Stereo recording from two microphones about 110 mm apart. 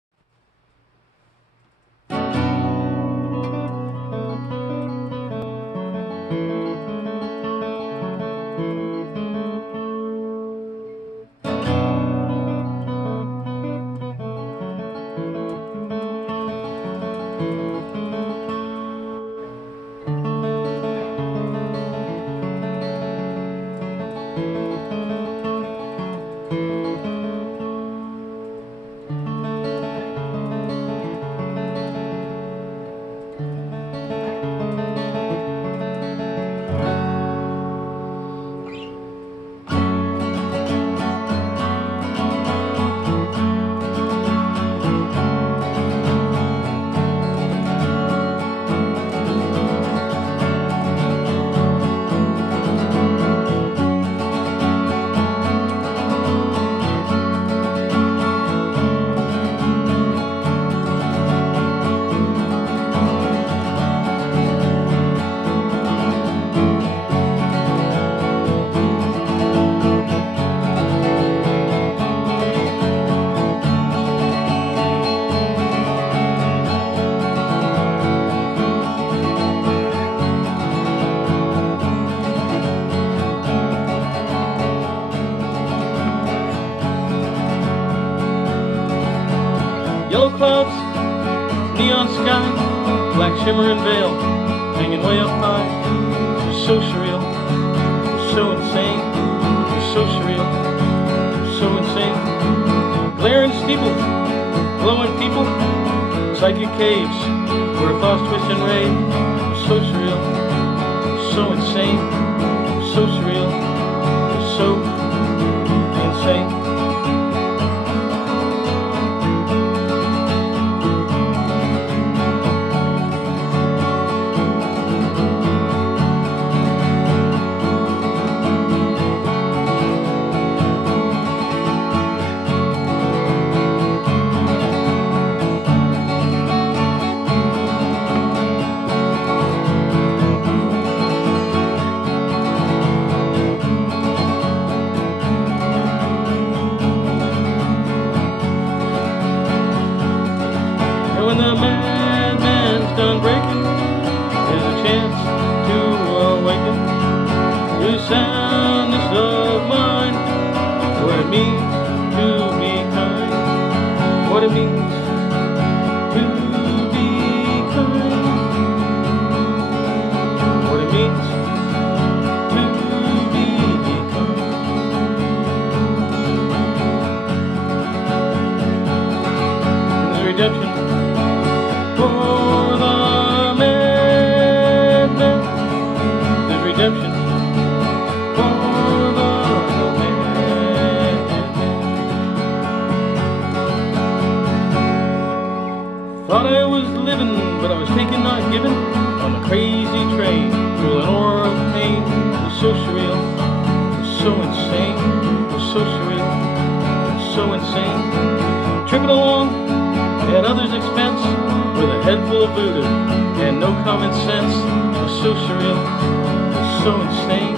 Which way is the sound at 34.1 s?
Centre (ahead or behind).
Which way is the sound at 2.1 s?
10° right (ahead or behind).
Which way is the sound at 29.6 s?
5° left (ahead or behind).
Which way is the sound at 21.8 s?
Centre (ahead or behind).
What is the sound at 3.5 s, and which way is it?
Music, centre (ahead or behind).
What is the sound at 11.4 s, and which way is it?
Music, centre (ahead or behind).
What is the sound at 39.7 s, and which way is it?
Music, 5° left (ahead or behind).